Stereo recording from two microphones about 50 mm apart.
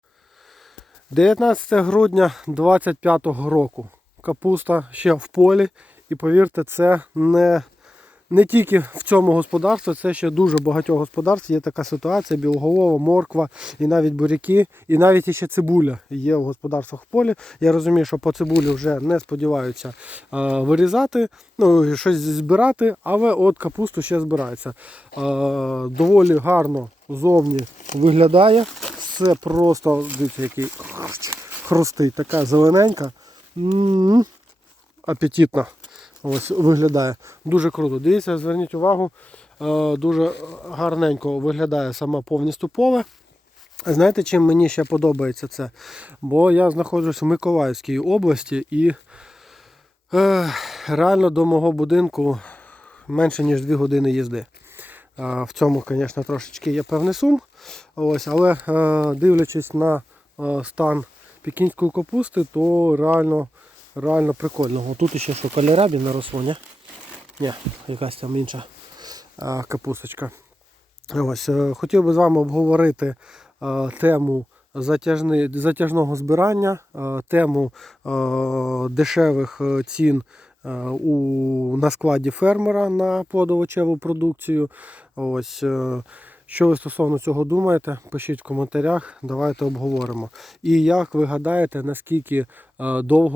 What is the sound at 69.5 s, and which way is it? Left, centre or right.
Speech, right.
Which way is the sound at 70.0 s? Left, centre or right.
Right.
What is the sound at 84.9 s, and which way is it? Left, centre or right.
Speech, right.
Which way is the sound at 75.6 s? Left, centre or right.
Right.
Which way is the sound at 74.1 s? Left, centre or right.
Right.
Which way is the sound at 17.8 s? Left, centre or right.
Centre.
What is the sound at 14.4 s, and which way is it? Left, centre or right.
Speech, right.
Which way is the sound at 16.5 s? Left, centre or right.
Left.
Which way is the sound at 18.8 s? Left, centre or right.
Centre.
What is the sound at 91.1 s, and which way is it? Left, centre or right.
Speech, right.